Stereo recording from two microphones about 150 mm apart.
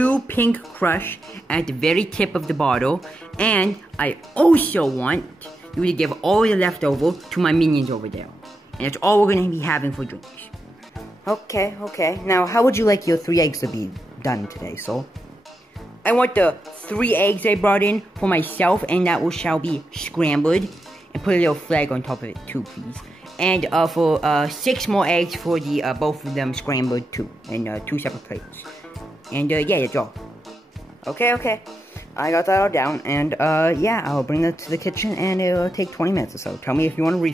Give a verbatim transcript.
pink crush at the very tip of the bottle, and I also want you to give all the leftover to my minions over there. And that's all we're going to be having for drinks. Okay, okay. Now, how would you like your three eggs to be done today, Soul? I want the three eggs I brought in for myself, and that will shall be scrambled. And put a little flag on top of it too, please. And uh, for uh, six more eggs for the uh, both of them scrambled too, and uh, two separate plates. And uh, yeah, that's all. Okay, okay. I got that all down, and uh, yeah, I'll bring that to the kitchen, and it'll take twenty minutes or so. Tell me if you want to read.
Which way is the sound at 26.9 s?
20° left (ahead or behind).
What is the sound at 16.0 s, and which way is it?
Speech, 10° left (ahead or behind).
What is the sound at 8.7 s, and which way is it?
Speech, 15° left (ahead or behind).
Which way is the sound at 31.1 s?
15° left (ahead or behind).